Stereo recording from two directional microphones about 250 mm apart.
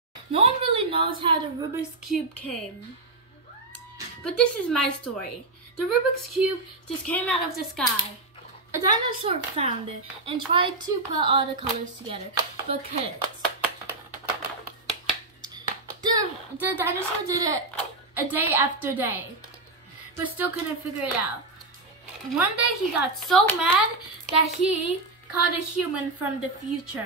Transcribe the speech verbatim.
No one really knows how the Rubik's Cube came. But this is my story. The Rubik's Cube just came out of the sky. A dinosaur found it and tried to put all the colors together, but couldn't. The, the dinosaur did it a day after day, but still couldn't figure it out. One day he got so mad that he caught a human from the future.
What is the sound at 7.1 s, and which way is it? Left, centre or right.
Speech, centre.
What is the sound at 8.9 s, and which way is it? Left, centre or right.
A woman's voice, centre.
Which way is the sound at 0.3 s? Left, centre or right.
Right.